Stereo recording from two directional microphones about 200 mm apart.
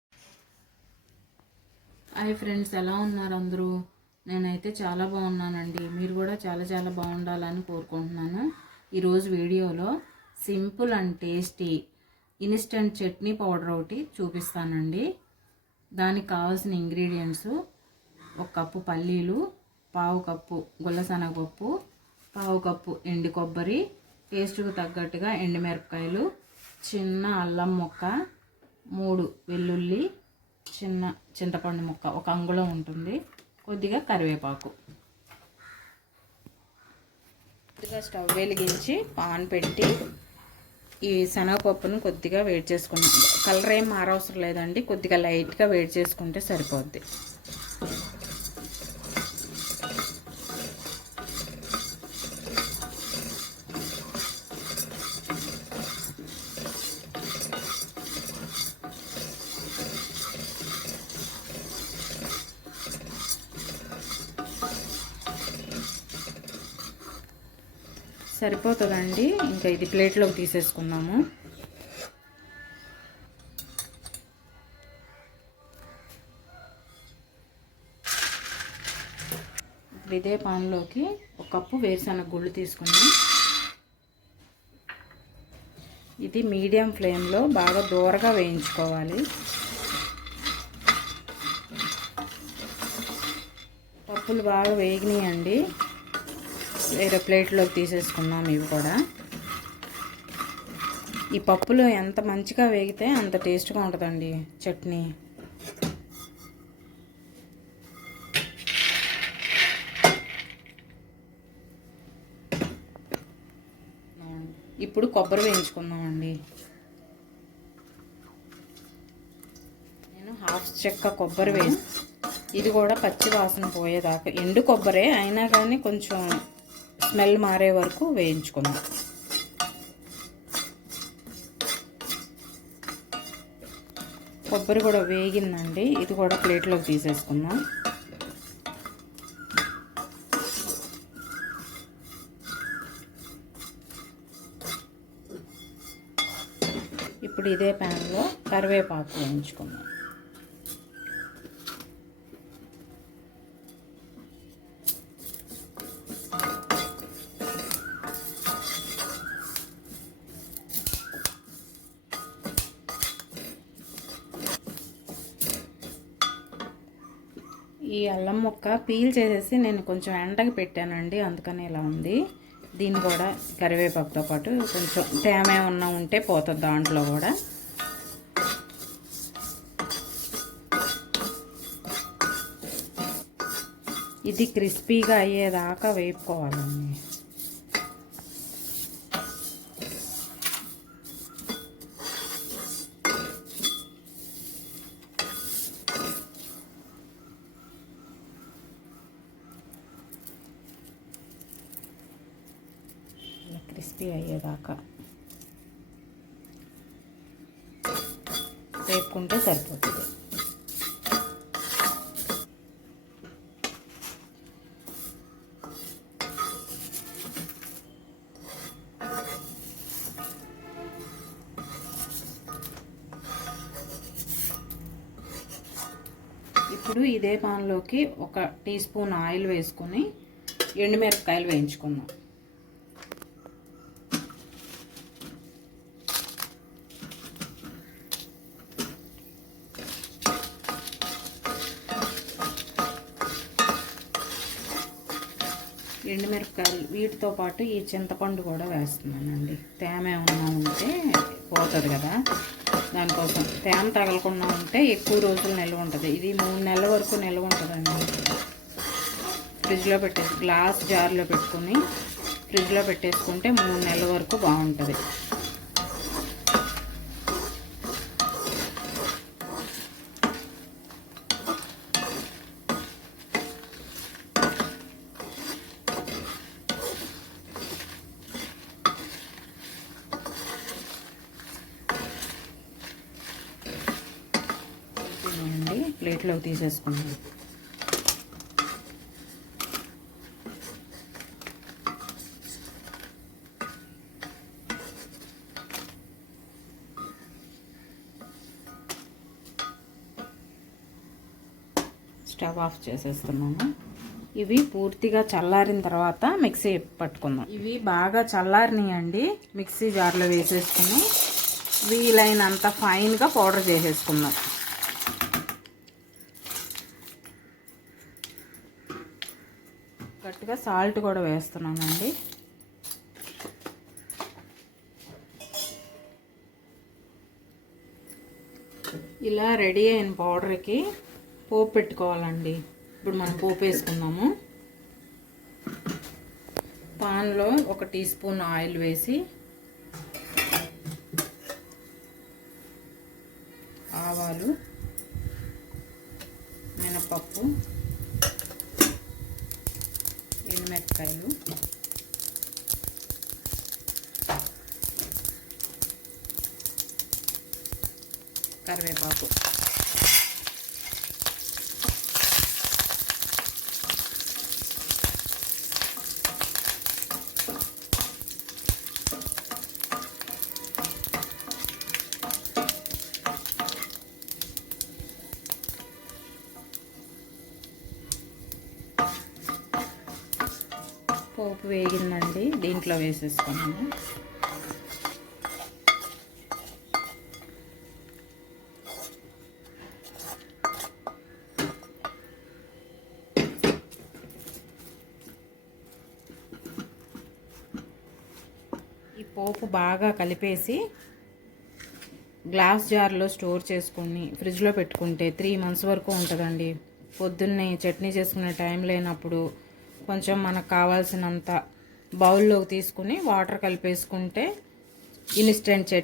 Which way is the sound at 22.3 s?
45° right (ahead or behind).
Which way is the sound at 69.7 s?
50° left (ahead or behind).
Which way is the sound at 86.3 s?
45° left (ahead or behind).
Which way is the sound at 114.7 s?
40° left (ahead or behind).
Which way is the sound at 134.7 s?
40° left (ahead or behind).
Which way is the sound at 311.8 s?
10° left (ahead or behind).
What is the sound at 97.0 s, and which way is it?
A woman's voice, 45° left (ahead or behind).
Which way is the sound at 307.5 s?
20° left (ahead or behind).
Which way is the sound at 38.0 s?
40° left (ahead or behind).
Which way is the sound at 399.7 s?
40° left (ahead or behind).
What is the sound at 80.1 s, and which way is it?
A woman's voice, 50° left (ahead or behind).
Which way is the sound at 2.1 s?
55° right (ahead or behind).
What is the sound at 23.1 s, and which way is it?
Speech, 50° right (ahead or behind).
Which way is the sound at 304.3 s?
30° left (ahead or behind).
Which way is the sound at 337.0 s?
50° left (ahead or behind).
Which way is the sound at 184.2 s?
35° left (ahead or behind).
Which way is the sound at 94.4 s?
45° left (ahead or behind).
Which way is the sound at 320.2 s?
15° left (ahead or behind).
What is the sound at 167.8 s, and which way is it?
Speech, 30° left (ahead or behind).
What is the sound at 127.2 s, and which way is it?
Stir, 40° left (ahead or behind).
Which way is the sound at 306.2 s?
5° left (ahead or behind).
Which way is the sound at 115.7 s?
40° left (ahead or behind).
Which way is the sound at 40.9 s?
50° left (ahead or behind).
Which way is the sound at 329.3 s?
35° left (ahead or behind).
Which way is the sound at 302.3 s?
30° left (ahead or behind).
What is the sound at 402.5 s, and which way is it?
A woman's voice, 40° left (ahead or behind).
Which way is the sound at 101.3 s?
45° left (ahead or behind).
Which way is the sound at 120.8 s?
40° left (ahead or behind).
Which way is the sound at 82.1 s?
50° left (ahead or behind).